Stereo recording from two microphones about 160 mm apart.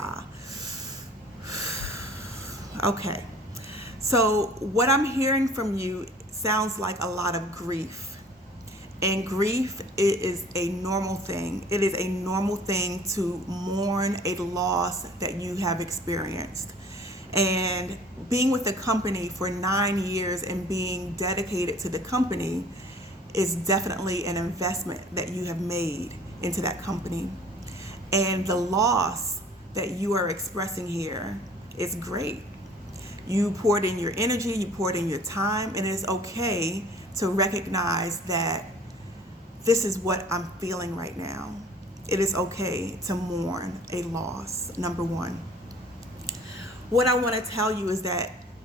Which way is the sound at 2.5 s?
20° right (ahead or behind).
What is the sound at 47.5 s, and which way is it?
Speech, 20° right (ahead or behind).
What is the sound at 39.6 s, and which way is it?
Speech, 20° right (ahead or behind).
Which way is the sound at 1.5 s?
20° right (ahead or behind).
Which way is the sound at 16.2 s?
20° right (ahead or behind).